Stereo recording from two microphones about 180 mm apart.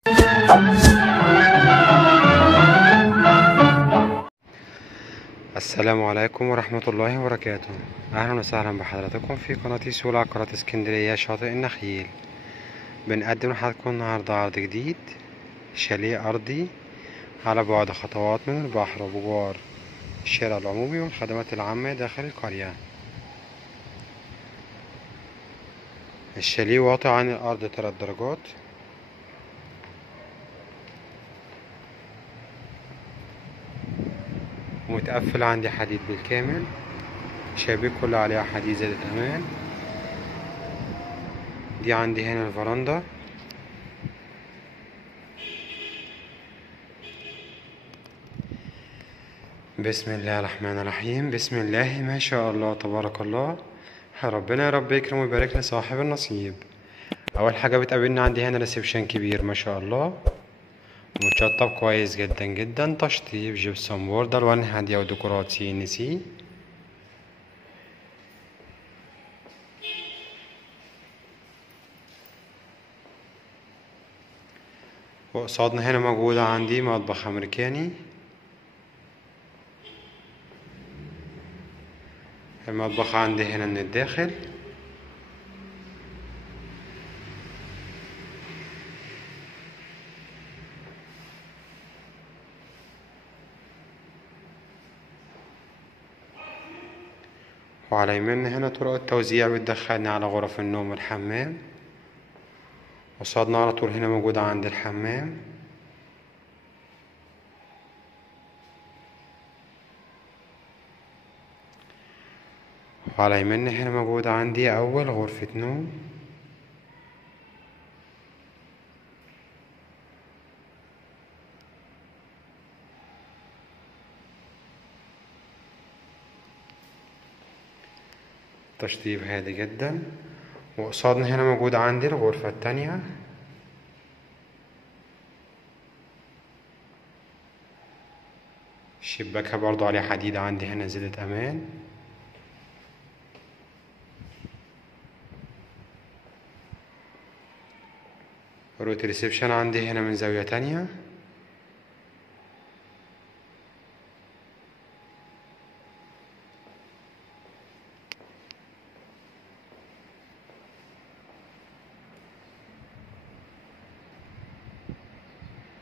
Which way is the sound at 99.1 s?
Centre (ahead or behind).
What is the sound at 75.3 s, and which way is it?
A man's voice, centre (ahead or behind).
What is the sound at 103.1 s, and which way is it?
A man's voice, 5° left (ahead or behind).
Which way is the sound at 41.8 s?
Centre (ahead or behind).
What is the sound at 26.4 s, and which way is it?
Speech, centre (ahead or behind).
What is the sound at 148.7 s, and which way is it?
Speech, 5° left (ahead or behind).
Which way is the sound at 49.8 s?
Centre (ahead or behind).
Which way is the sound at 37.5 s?
10° right (ahead or behind).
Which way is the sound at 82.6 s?
Centre (ahead or behind).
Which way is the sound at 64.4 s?
20° left (ahead or behind).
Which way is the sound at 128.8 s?
5° right (ahead or behind).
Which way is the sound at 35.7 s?
10° left (ahead or behind).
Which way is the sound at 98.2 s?
15° right (ahead or behind).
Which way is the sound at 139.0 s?
Centre (ahead or behind).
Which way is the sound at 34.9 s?
10° right (ahead or behind).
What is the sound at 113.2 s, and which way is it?
A man's voice, 20° left (ahead or behind).